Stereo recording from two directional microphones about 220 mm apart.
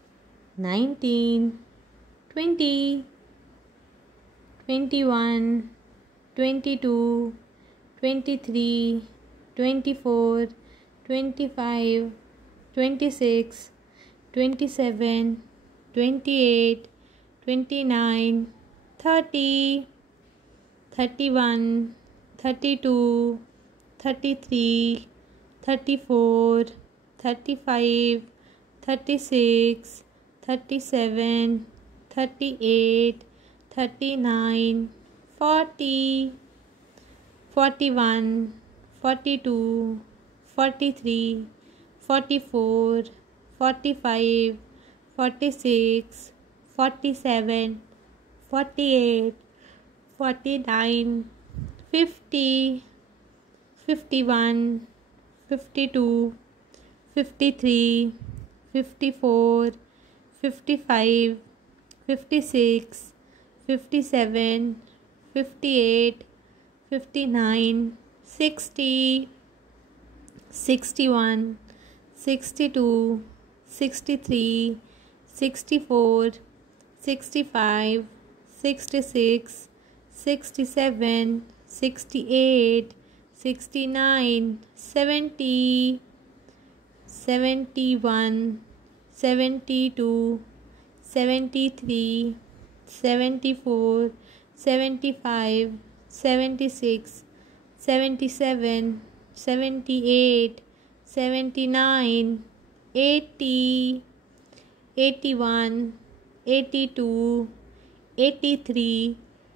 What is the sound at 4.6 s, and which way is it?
A woman's voice, 20° right (ahead or behind).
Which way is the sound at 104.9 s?
30° right (ahead or behind).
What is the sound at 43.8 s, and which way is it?
A woman's voice, 30° right (ahead or behind).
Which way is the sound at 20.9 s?
30° right (ahead or behind).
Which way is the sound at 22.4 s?
30° right (ahead or behind).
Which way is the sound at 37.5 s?
30° right (ahead or behind).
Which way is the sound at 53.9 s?
30° right (ahead or behind).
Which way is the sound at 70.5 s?
30° right (ahead or behind).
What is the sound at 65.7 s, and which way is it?
A woman's voice, 35° right (ahead or behind).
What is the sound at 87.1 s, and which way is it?
A woman's voice, 30° right (ahead or behind).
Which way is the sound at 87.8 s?
30° right (ahead or behind).